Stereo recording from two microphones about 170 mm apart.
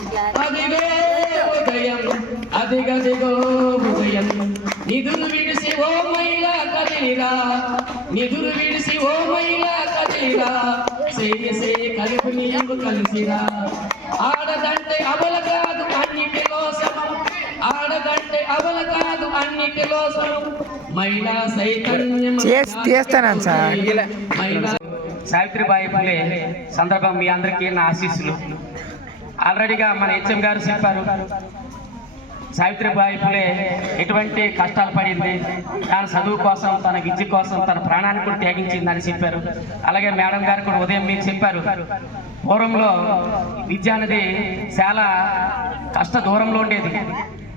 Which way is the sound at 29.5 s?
70° left (ahead or behind).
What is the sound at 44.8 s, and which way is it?
A man's voice, 80° left.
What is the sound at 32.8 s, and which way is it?
A man's voice, 75° left (ahead or behind).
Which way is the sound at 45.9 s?
90° left.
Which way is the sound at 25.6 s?
65° left (ahead or behind).